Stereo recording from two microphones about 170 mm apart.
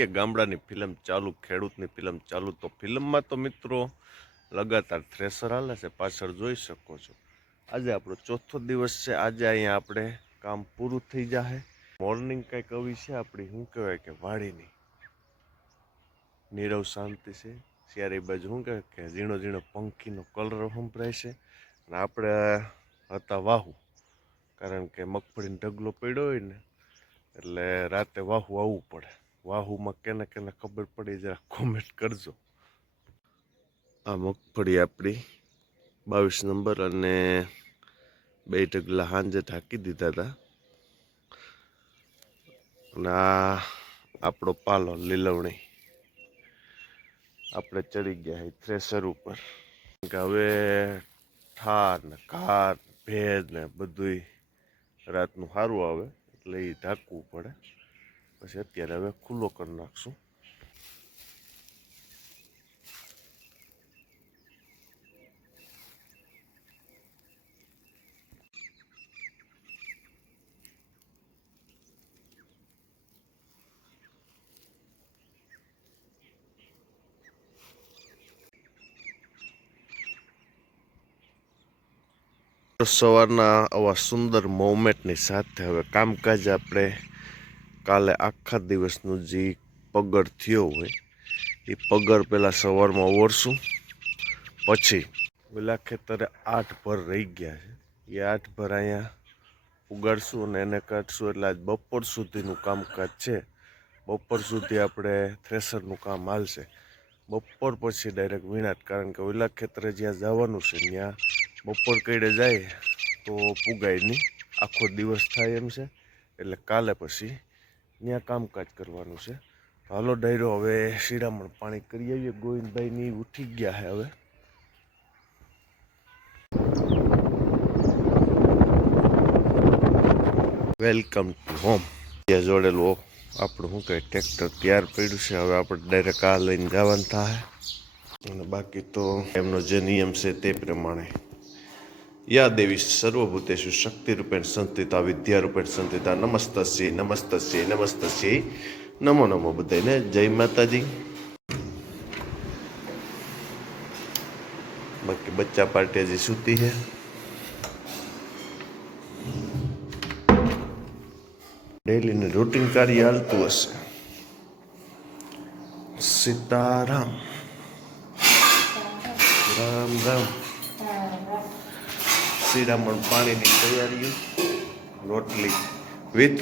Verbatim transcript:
ગામડાની ફિલ્મ ચાલુ, ખેડૂતની ફિલ્મ ચાલુ. તો ફિલ્મમાં તો મિત્રો લગાતાર થ્રેસર હાલે છે, પાછળ જોઈ શકો છો. આજે આપણો ચોથો દિવસ છે. આજે અહીંયા આપણે કામ પૂરું થઈ જાય. મોર્નિંગ કંઈક આવી છે આપણી, શું કહેવાય કે વાડીની નીરવ શાંતિ છે. ત્યારે એ બાજુ શું કહેવાય કે ઝીણો ઝીણો પંખીનો કલર સંભળાય છે. અને આપણે હતા વાહુ, કારણ કે મગફળીનો ઢગલો પડ્યો હોય ને એટલે રાતે વાહુ આવવું પડે. વાહુમાં કેને કેને ખબર પડી જરા કોમેન્ટ કરજો. આ મગફળી આપણી બાવીસ નંબર અને બે ઢગલા સાંજે ઢાંકી દીધા હતા. અને આ આપણો પાલો લીલવણી આપણે ચડી ગયા છે થ્રેસર ઉપર. કે હવે ઠાર ને કાર ભેજ ને બધું રાતનું સારું આવે એટલે એ ઢાંકવું પડે. પછી અત્યારે હવે ખુલ્લો કરી નાખશું. સવારના આવા સુંદર મોમેન્ટની સાથે હવે કામકાજ આપણે કાલે આખા દિવસનું જે પગર થયો હોય એ પગર પહેલાં સવારમાં ઓરશું. પછી પેલા ખેતરે આઠ ભર રહી ગયા છે, એ આઠ ભર અહીંયા ઉગાડશું અને એને કાઢશું. એટલે આજ બપોર સુધીનું કામકાજ છે. બપોર સુધી આપણે થ્રેસરનું કામ હાલશે. બપોર પછી ડાયરેક્ટ વીણાટ, કારણ કે ઓલા ખેતરે જ્યાં જવાનું છે ત્યાં બપોર કઈડે જાય તો પુગાય નહીં, આખો દિવસ થાય એમ છે. એટલે કાલે પછી ત્યાં કામકાજ કરવાનું છે. હાલો ડાયરો હવે શિરામણ પાણી કરી આવીએ. ગોવિંદભાઈની ઉઠી ગયા છે હવે. Welcome to home. ત્યાં જોડેલું આપણું શું કહે ટ્રેક્ટર તૈયાર પડ્યું છે. હવે આપણે ડાયરેક્ટ આ લઈને જવાનું થાય. અને બાકી તો એમનો જે નિયમ છે તે પ્રમાણે યા દેવી સર્વભૂતેષુ શક્તિરૂપેણ સંસ્થિતા વિદ્યારૂપેણ સંસ્થિતા નમસ્તસ્ય નમસ્તસ્ય નમસ્તસ્ય નમો નમો. બધાને જય માતાજી. બાકી બચ્ચા પાર્ટી હજી સૂતી છે. ડેલીનું રૂટીન કાર્ય હાલતું હશે. સીતારામ રામ રામ. શિરામણ પાણીની તૈયારીઓ, રોટલી વિથ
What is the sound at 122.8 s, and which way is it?
Speech, 5° right (ahead or behind).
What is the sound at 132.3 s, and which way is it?
A man's voice, centre (ahead or behind).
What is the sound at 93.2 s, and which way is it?
Speech, 10° left (ahead or behind).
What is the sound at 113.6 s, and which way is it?
Speech, 75° left (ahead or behind).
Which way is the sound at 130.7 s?
5° left (ahead or behind).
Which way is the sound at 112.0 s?
5° right (ahead or behind).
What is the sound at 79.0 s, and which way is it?
Squawk, 35° right (ahead or behind).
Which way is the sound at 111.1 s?
55° left (ahead or behind).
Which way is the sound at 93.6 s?
45° left (ahead or behind).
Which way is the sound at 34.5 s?
5° right (ahead or behind).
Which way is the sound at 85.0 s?
15° left (ahead or behind).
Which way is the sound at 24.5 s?
15° right (ahead or behind).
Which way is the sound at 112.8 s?
70° left (ahead or behind).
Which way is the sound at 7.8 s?
Centre (ahead or behind).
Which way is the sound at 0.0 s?
5° right (ahead or behind).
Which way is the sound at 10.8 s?
15° right (ahead or behind).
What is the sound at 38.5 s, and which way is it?
Speech, 5° right (ahead or behind).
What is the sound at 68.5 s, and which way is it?
Squawk, 35° right (ahead or behind).